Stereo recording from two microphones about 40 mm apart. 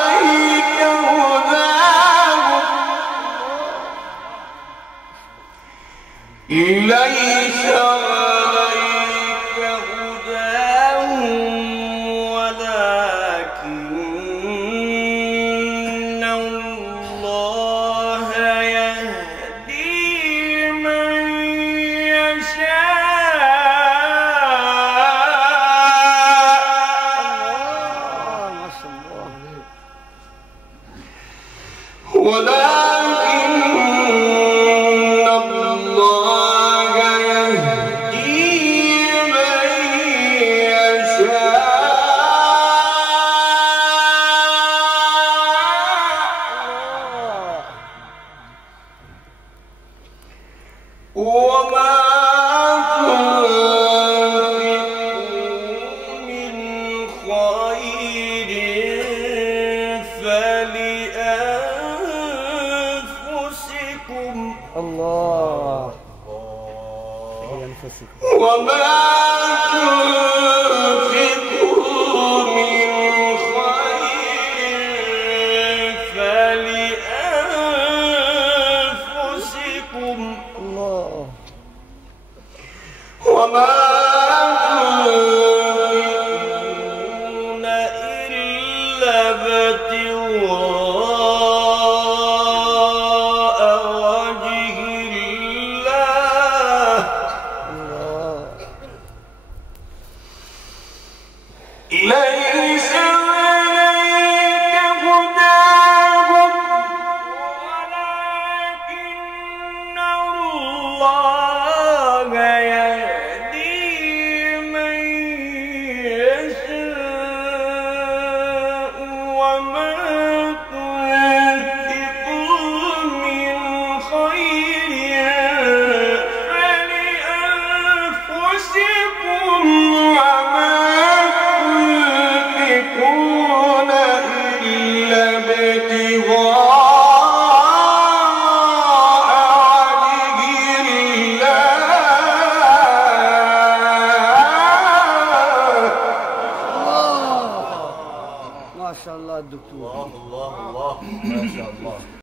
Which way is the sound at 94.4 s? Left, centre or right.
Centre.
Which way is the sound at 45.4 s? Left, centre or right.
Right.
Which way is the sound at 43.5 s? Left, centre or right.
Right.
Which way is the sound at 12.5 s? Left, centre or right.
Centre.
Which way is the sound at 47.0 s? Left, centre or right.
Right.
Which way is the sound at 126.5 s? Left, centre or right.
Centre.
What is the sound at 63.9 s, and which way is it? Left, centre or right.
Music, right.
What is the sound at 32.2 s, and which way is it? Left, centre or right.
Singing, right.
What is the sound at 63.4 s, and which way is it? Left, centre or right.
Music, centre.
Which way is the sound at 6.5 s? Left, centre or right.
Right.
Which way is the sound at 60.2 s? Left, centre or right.
Centre.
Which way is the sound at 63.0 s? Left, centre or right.
Right.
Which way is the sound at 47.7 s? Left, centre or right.
Right.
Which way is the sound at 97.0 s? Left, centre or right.
Right.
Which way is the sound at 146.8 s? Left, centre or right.
Left.